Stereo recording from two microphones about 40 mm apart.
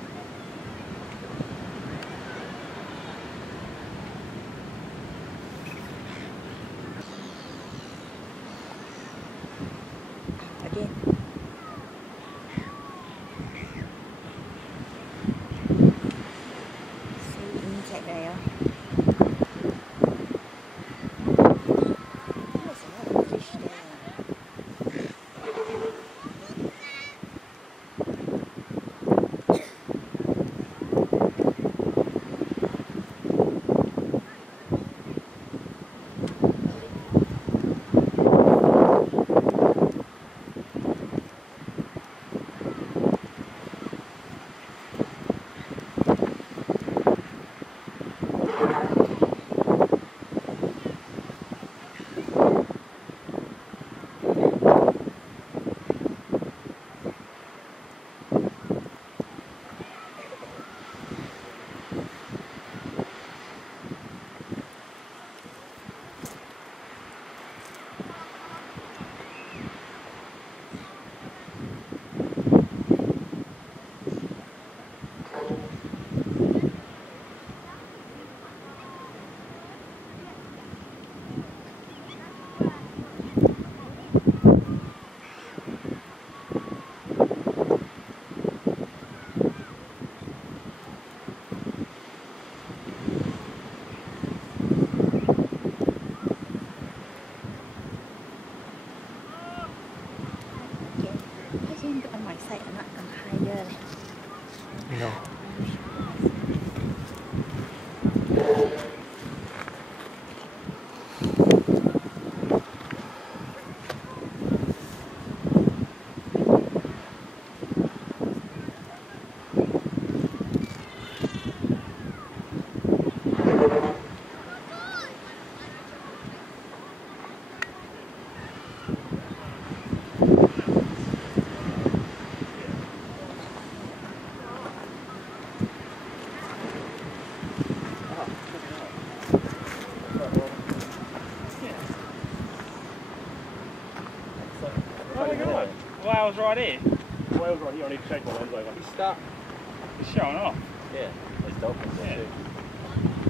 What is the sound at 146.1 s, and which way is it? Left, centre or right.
Speech, right.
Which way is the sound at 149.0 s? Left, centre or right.
Right.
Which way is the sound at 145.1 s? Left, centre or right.
Centre.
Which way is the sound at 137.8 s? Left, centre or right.
Centre.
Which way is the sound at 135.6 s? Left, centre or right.
Centre.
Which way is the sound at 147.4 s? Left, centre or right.
Centre.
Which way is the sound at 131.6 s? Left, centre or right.
Centre.